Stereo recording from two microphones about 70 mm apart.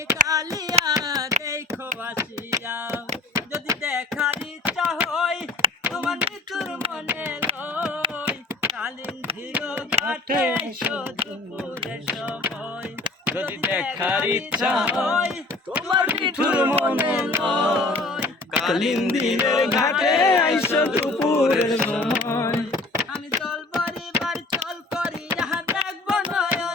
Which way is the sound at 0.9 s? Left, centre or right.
Right.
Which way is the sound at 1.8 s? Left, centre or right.
Right.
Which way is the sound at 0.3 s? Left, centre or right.
Right.